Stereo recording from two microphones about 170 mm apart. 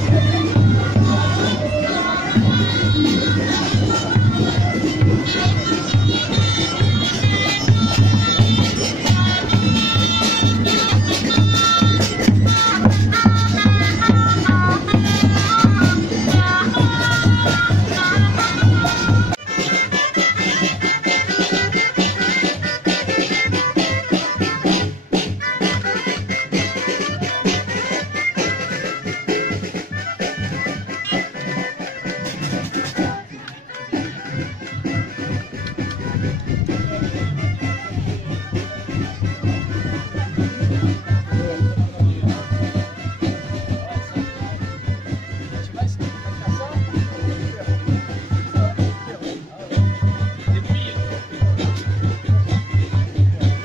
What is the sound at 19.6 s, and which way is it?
Music, 40° right (ahead or behind).